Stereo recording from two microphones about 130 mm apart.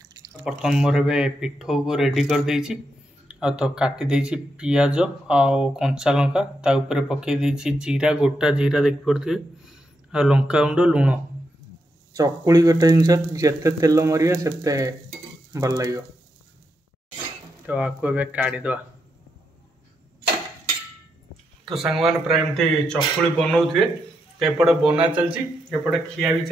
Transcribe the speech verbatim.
प्रथम मोर ए पिठो को रेडी कर देछि आ तो काटी देछि पियाज आउ कंचा लंका ता ऊपर पके देछि जीरा गोटा जीरा देख पड़थे आ लंका गुंड लूण चकुली गोटे जिनस जेते तेल मरिया सेते भल लागियो तो आको ए काढ़ी दवा। तो सांग प्राय एमती चकुली बनाऊे एपटे बना चलती एपटे खिया भी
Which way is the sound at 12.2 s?
25° right (ahead or behind).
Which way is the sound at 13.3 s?
25° right (ahead or behind).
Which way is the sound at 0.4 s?
5° right (ahead or behind).